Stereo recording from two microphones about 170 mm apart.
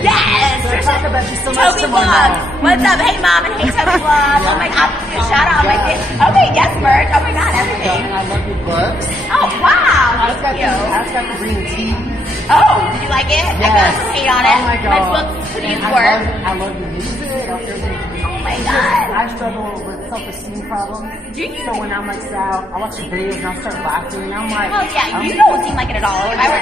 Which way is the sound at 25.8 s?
Centre (ahead or behind).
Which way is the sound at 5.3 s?
Centre (ahead or behind).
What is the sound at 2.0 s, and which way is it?
A woman's voice, centre (ahead or behind).